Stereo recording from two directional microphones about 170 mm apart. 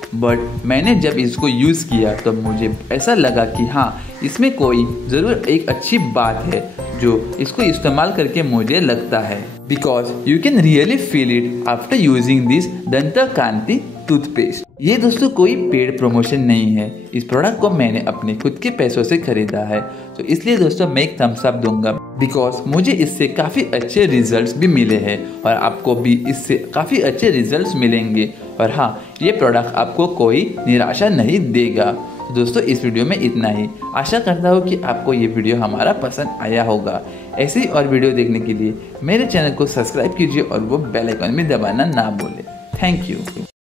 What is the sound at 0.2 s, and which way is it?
Speech, 5° left (ahead or behind).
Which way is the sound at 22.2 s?
20° left (ahead or behind).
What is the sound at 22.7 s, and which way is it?
Speech, 10° left (ahead or behind).